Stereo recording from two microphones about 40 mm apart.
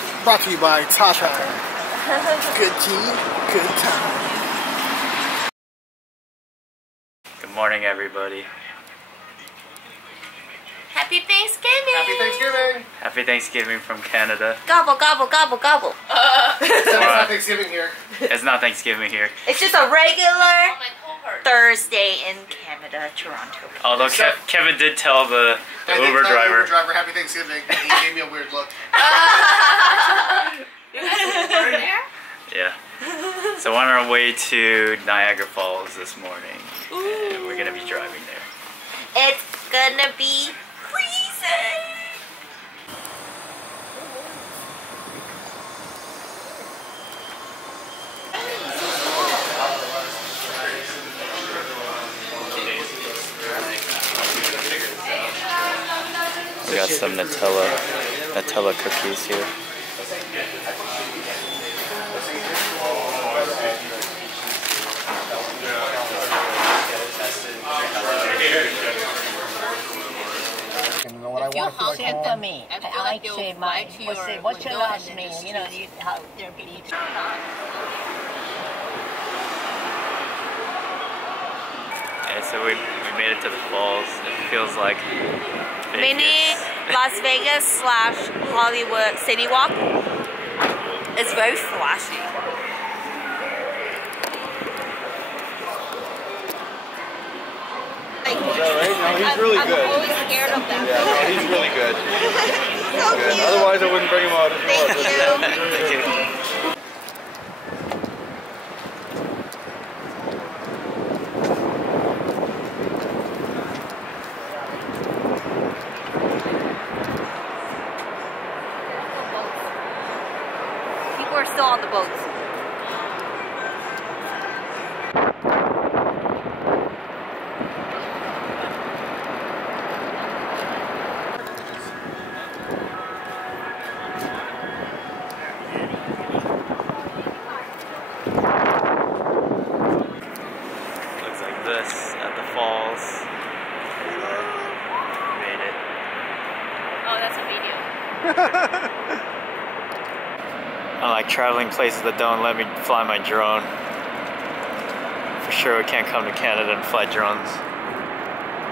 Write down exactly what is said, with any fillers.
Brought to you by Tasha. Good tea, good time. Good morning, everybody. Happy Thanksgiving! Happy Thanksgiving! Happy Thanksgiving from Canada. Gobble, gobble, gobble, gobble. Uh, it's not Thanksgiving here. It's not Thanksgiving here. It's just a regular Thursday in Canada, Toronto. Although Ke Kevin did tell the, the Uber driver. Uber driver Happy Thanksgiving, and he gave me a weird look. You guys were there? Yeah. So we're on our way to Niagara Falls this morning. Ooh. And we're gonna be driving there. It's gonna be freezing. We got some Nutella, Nutella cookies here. If you hung for me, I feel like they'll fly to your window. What's your last name? You know, you, how they're being. Yeah, so we, we made it to the falls. It feels like Vegas. Mini Las Vegas slash Hollywood City Walk. It's very flashy. Right? No, he's really I'm, good. I'm always scared of that. Yeah, no, he's really good. He's so good. Otherwise, I wouldn't bring him out. Thank you. Thank you. People are still on the boats. At the falls. We made it. Oh, that's a video. I like traveling places that don't let me fly my drone. For sure we can't come to Canada and fly drones.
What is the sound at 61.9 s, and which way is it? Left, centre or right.
Music, centre.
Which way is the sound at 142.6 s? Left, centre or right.
Centre.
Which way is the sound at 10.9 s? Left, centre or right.
Centre.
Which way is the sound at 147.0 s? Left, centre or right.
Left.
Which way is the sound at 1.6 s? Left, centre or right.
Right.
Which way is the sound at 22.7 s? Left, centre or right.
Centre.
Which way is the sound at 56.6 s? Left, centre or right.
Centre.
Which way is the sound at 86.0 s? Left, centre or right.
Centre.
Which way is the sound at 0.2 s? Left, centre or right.
Left.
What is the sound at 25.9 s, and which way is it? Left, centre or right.
Speech, centre.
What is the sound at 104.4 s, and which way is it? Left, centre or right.
Speech, centre.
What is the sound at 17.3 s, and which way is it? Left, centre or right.
Speech, left.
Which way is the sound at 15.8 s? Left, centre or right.
Centre.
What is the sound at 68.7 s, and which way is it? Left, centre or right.
Chatter, centre.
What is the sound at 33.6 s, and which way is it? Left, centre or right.
Speech, centre.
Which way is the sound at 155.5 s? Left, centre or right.
Centre.